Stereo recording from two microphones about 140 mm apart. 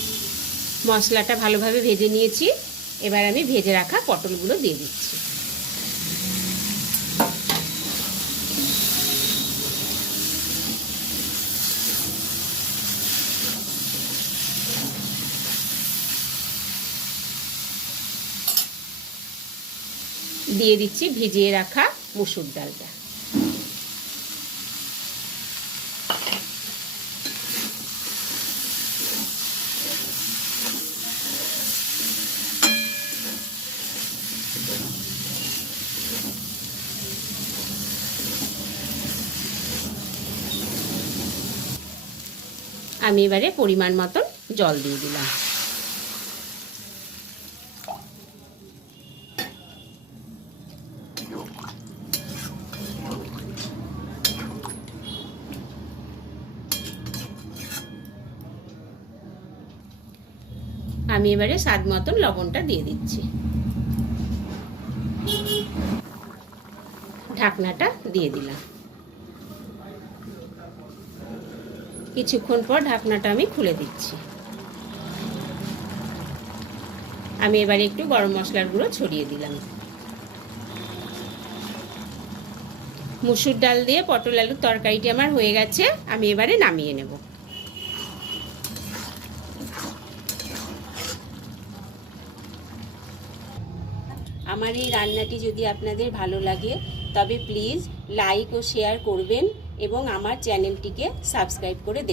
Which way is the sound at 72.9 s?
90° right.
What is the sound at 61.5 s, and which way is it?
A woman's voice, 90° right.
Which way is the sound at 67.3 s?
90° right.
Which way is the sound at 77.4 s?
90° right.